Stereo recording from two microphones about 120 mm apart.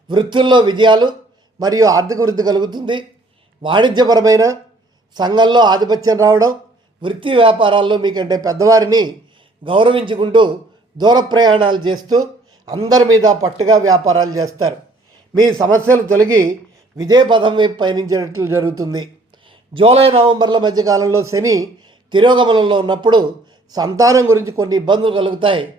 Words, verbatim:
వృత్తుల్లో విజయాలు మరియు ఆర్థిక వృద్ధి కలుగుతుంది. వాణిజ్యపరమైన సంఘంలో ఆధిపత్యం రావడం, వృత్తి వ్యాపారాల్లో మీకంటే పెద్దవారిని గౌరవించుకుంటూ దూర ప్రయాణాలు చేస్తూ అందరి మీద పట్టుగా వ్యాపారాలు చేస్తారు. మీ సమస్యలు తొలగి విజయపథం వైపు పయనించేటట్లు జరుగుతుంది. జూలై నవంబర్ల మధ్యకాలంలో శని తిరోగమనంలో ఉన్నప్పుడు సంతానం గురించి కొన్ని ఇబ్బందులు కలుగుతాయి.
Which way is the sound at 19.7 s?
55° right (ahead or behind).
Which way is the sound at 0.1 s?
40° right (ahead or behind).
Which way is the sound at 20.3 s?
35° right (ahead or behind).